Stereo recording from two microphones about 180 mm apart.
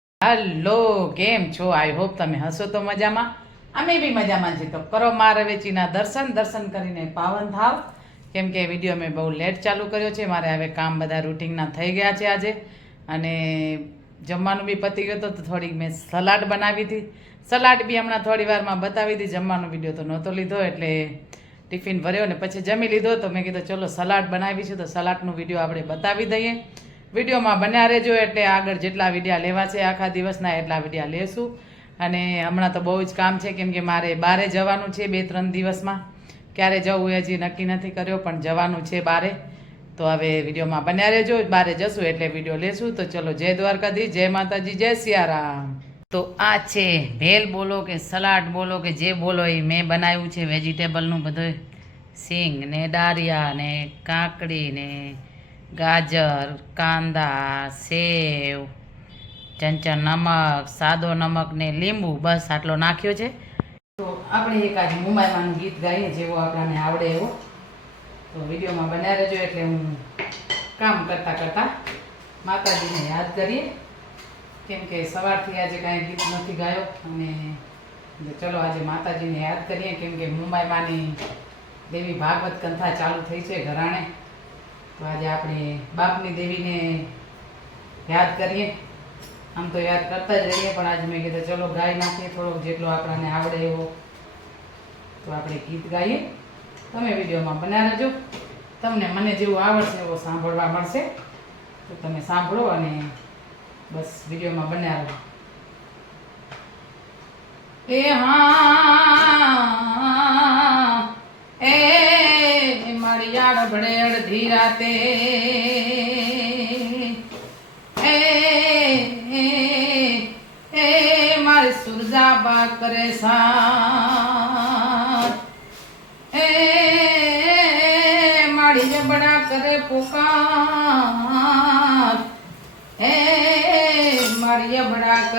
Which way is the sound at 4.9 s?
Centre (ahead or behind).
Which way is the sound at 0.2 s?
Centre (ahead or behind).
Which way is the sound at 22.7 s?
Centre (ahead or behind).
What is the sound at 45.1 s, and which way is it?
Speech, centre (ahead or behind).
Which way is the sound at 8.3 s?
Centre (ahead or behind).